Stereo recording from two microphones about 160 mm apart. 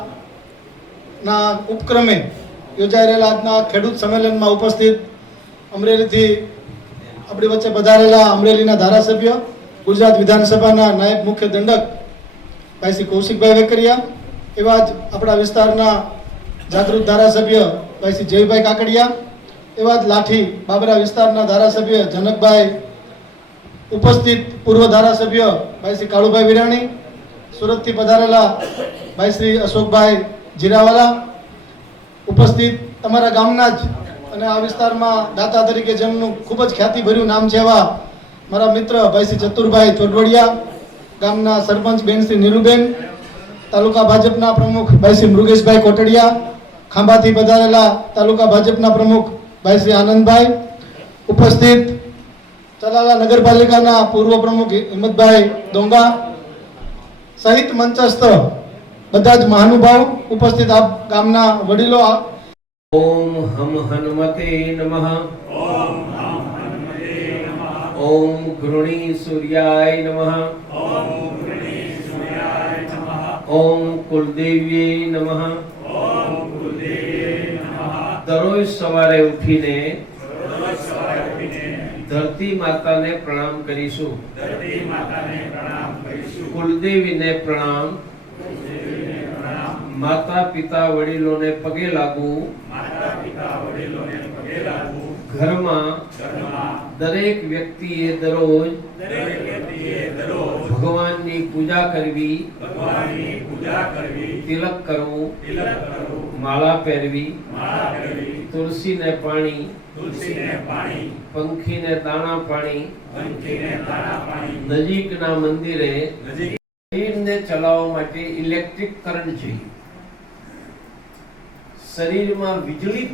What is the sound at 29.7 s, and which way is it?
A man's voice, 40° left (ahead or behind).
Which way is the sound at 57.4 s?
40° left (ahead or behind).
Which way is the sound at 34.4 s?
40° left (ahead or behind).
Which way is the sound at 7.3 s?
45° left (ahead or behind).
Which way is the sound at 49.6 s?
40° left (ahead or behind).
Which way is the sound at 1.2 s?
45° left (ahead or behind).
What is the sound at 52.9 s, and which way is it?
A man's voice, 40° left (ahead or behind).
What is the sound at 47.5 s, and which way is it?
A man's voice, 40° left (ahead or behind).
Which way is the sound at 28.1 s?
40° left (ahead or behind).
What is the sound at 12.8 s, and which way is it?
A man's voice, 50° left (ahead or behind).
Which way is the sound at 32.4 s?
40° left (ahead or behind).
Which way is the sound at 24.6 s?
40° left (ahead or behind).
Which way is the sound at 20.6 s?
40° left (ahead or behind).